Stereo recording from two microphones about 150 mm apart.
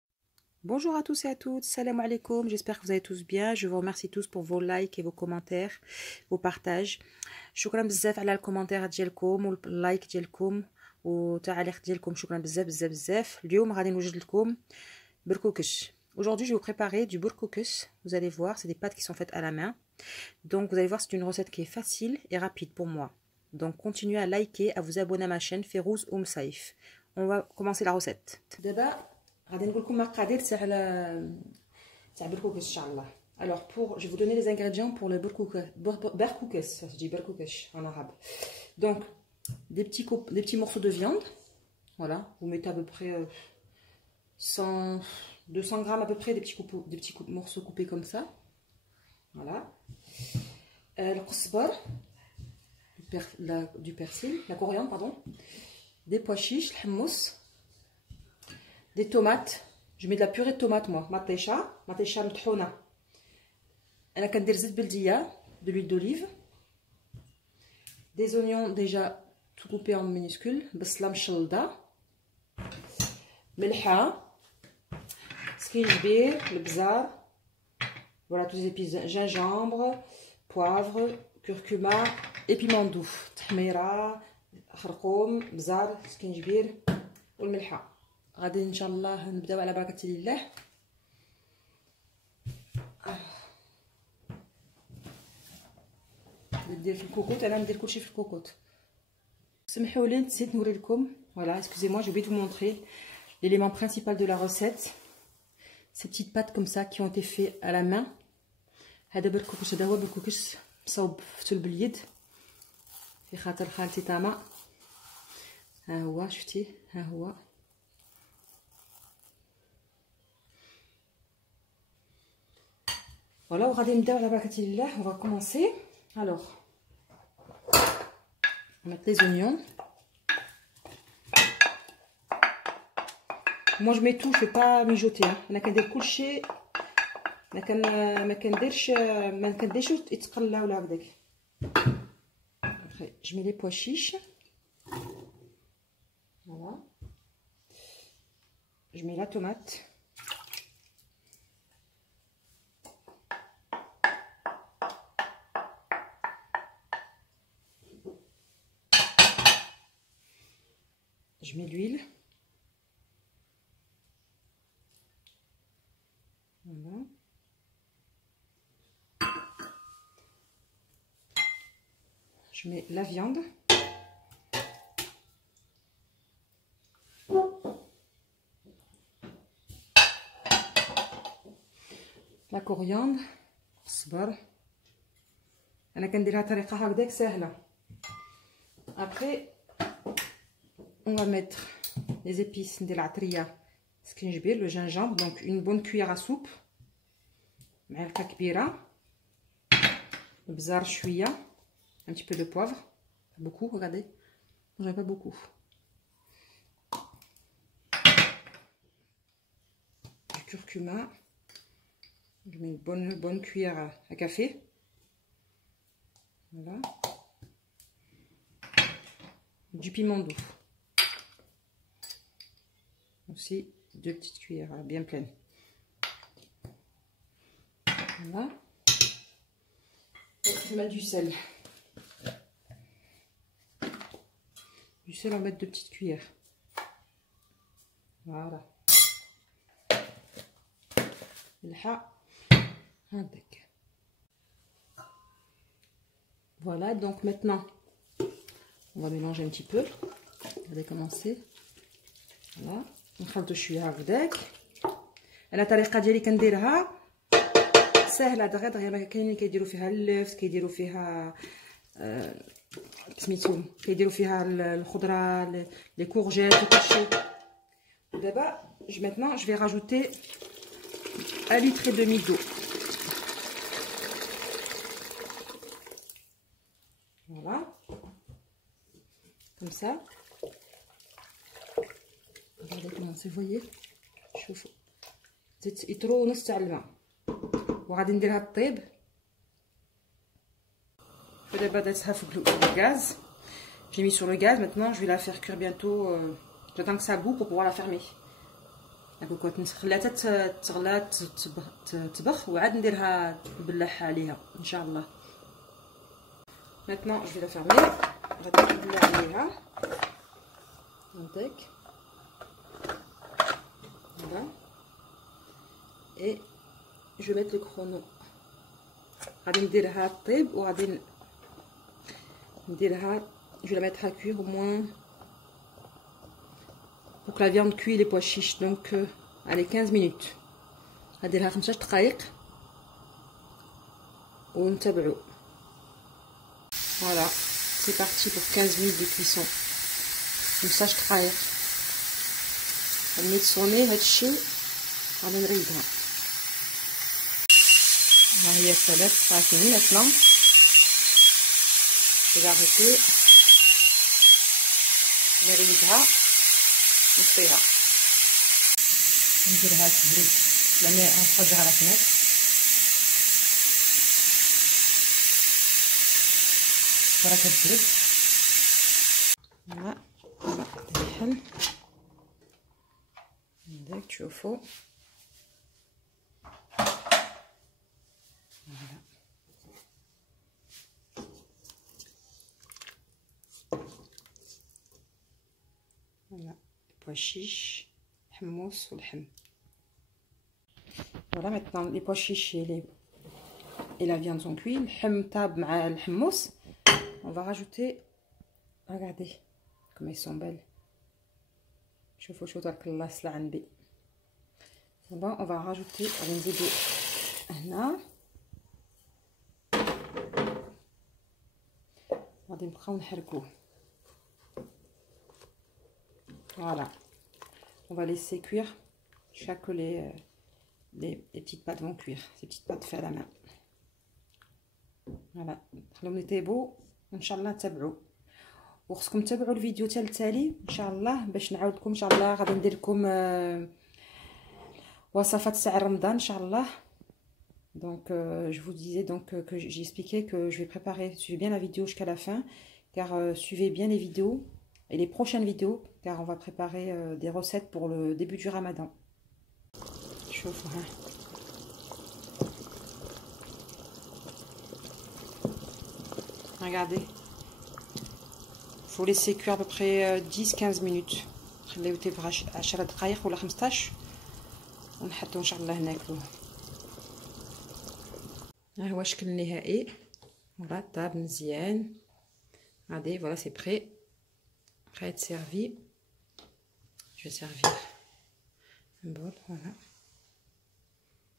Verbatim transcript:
Bonjour à tous et à toutes, salam alaikum, j'espère que vous allez tous bien. Je vous remercie tous pour vos likes et vos commentaires, vos partages. شكرا بزاف على الكومنتيرات ديالكم واللايك ديالكم والتعاليق ديالكم. شكرا بزاف بزاف بزاف. اليوم غادي نوجد لكم بركوكش. Aujourd'hui, je vais vous préparer du burkoukus. Vous allez voir, c'est des pâtes qui sont faites à la main. Donc, vous allez voir, c'est une recette qui est facile et rapide pour moi. Donc, continuez à liker, à vous abonner à ma chaîne Férouz Oum Saïf. On va commencer la recette. D'abord, غادي نقول لكم مقادير تاع تاع بركوكس ان شاء الله. Alors pour je vais vous donner les ingrédients pour le burkoukus, je dis burkoukus en arabe. Donc des petits des petits morceaux de viande. Voilà, vous mettez à peu près cent deux cents grammes à peu près, des petits coupes, des petits morceaux coupés comme ça. Voilà. Euh, le kosbar, du, per, la, du persil, la coriandre pardon, des pois chiches, le hummus. Des tomates, je mets de la purée de tomates moi, matécha, matécha mthouna. Elle a كندير زيت بلدية, de l'huile d'olive. Des oignons déjà tout coupés en minuscules, بصلة مشلضة. ملحة, سكينجبير, البزار. Voilà tous les épices, gingembre, poivre, curcuma et piment doux. تحميرة, خرقوم, بزار, سكينجبير والملحة. غادي ان شاء الله نبداو على بركه الله. ندير في الكوكوط، انا ندير كلشي في الكوكوط. سمحوا لي نسيت نوري لكم. Voilà, excusez-moi, j'ai oublié de vous montrer l'élément principal de la recette. Ces petites pâtes comme ça qui ont été faites à la main. هذا بركوكش، هذا هو بركوكش مصوب فتو باليد في خاطر خالتي تاما. ها هو شفتي، ها هو. Voilà, on va commencer. Alors, on va mettre les oignons. Moi, je mets tout, je ne fais pas mijoter. On a qu'à dire coucher. On a qu'à dire Après, je mets les pois chiches. Voilà. Je mets la tomate. Je mets l'huile. Voilà. Je mets la viande. La coriandre. الصبر. أنا كنديرها طريقة هكذاك سهلة. Après. On va mettre les épices de la tria, skinjbir, le gingembre, donc une bonne cuillère à soupe. معلقة كبيرة. البزار شوية. Un petit peu de poivre. Beaucoup, regardez. J'en ai pas beaucoup. Du curcuma. Je mets une bonne, bonne cuillère à, à café. Voilà. Du piment doux. Aussi deux petites cuillères bien pleines. Voilà. Et je mets du sel. Du sel, on va mettre deux petites cuillères. Voilà. Voilà, donc maintenant, on va mélanger un petit peu. Vous allez commencer. Voilà. نخلطوا شويه هكذاك. انا الطريقه ديالي كنديرها سهله دغيا دغيا، ما كاينين اللي كيديروا فيها اللفت، كيديروا فيها آه سميتو كيديروا فيها الخضره لي كورجيت وكلشي. ودابا جو maintenant je vais rajouter un litre et demi d'eau. Voilà, comme ça. Regardez comment c'est, vous voyez. شوفوا زدت يطرو نص تاع الماء وغادي نديرها طيب. دابا درتها في الغاز. J'ai mis sur le gaz. Maintenant je vais la faire cuire bientôt. Euh, j'attends que ça bout pour pouvoir la fermer. La cocotte نخليها حتى تغلى تطبخ وعاد نديرها نبلعها عليها ان شاء الله. Maintenant je vais la fermer. غادي نبلع عليها هكاك. Voilà. Et je vais mettre le chrono. غادي نديرها طيب وغادي نديرها. Je vais la mettre à cuire au moins pour que la viande cuise les pois chiches. Donc euh, allez quinze minutes. غاديرها خمسة دقائق ونتابعوا. Voilà, c'est parti pour quinze minutes de cuisson. خمسة دقائق. غادي تصوني هادشي غادي نريدها. ها هي السلطة صافي. maintenant je vais arrêter. نريدها نصفيها نديرها تبرد لاني غنخرجها على الفناك. راه كتبرد. فوالا الحل هذاك تشوفوا. فوالا فوالا pois chiches, الحمص واللحم. Voilà, maintenant les pois chiches et, les... et la viande sont cuits. Le tab مع الحمص. On va rajouter. Regardez comme ils sont belles. شوفوا شوفوا تبارك الله سلا عندي. Bon, on va rajouter. On va نزيدو هنا. غادي نبقاو نحركوه. Voilà, on va laisser cuire jusqu'à que les, les, les petites pâtes vont cuire, ces petites pâtes faites à la main. Voilà, خليهم يطيبوا وان شاء الله تتابعوا وخصكم تتابعوا الفيديو حتى التالي ان شاء الله باش نعاود لكم ان شاء الله. غادي ندير لكم وصفات تاع رمضان ان شاء الله. Donc euh, je vous disais donc euh, que j'ai expliqué que je vais préparer, suivez bien la vidéo jusqu'à la fin car euh, suivez bien les vidéos et les prochaines vidéos car on va préparer euh, des recettes pour le début du ramadan. شوفوا ها regardez, faut laisser cuire à peu près dix à quinze minutes. خليوه تيبغى عشرة دقائق ولا خمسطاش ونحطوه ان شاء الله ناكلوه. ها هو الشكل النهائي. فوالا طاب مزيان. regardez, voilà c'est prêt. Prêt à être servi. Je vais servir un bol, voilà.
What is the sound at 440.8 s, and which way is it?
Speech, 20° left (ahead or behind).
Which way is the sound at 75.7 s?
45° left (ahead or behind).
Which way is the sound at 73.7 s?
55° left (ahead or behind).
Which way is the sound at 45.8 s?
65° left (ahead or behind).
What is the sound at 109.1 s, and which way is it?
Speech, 55° left (ahead or behind).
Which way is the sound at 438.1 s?
25° left (ahead or behind).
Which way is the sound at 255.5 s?
90° left.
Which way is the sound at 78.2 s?
50° left (ahead or behind).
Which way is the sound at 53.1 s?
75° left (ahead or behind).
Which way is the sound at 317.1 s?
90° left.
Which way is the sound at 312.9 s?
15° left (ahead or behind).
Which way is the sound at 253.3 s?
70° left (ahead or behind).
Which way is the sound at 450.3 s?
5° left (ahead or behind).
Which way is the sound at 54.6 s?
65° left (ahead or behind).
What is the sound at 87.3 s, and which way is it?
Speech, 60° left (ahead or behind).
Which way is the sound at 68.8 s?
70° left (ahead or behind).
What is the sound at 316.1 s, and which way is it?
Speech, 80° left.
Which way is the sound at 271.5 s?
90° left.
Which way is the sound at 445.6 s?
30° left (ahead or behind).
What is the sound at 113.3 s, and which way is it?
Speech, 60° left (ahead or behind).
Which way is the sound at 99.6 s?
55° left (ahead or behind).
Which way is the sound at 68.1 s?
60° left (ahead or behind).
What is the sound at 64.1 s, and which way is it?
Speech, 70° left (ahead or behind).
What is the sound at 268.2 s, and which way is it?
Speech, 75° left (ahead or behind).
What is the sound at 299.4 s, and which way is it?
Speech, 90° left.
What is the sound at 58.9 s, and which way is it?
Speech, 65° left (ahead or behind).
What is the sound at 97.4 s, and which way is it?
Speech, 80° left.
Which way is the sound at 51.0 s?
70° left (ahead or behind).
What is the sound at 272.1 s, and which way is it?
Water, centre (ahead or behind).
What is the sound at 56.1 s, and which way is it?
Speech, 70° left (ahead or behind).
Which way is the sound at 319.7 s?
90° left.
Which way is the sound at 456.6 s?
Centre (ahead or behind).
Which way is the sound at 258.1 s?
90° left.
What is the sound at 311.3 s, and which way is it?
Speech, 75° left (ahead or behind).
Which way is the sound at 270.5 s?
Centre (ahead or behind).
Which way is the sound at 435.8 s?
30° left (ahead or behind).